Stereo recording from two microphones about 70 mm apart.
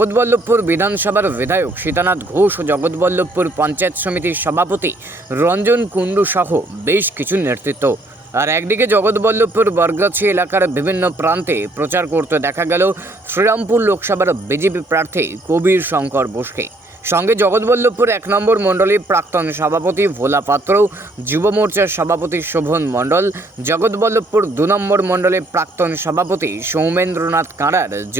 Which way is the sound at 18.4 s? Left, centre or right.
Right.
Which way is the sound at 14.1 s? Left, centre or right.
Right.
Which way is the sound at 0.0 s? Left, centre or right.
Right.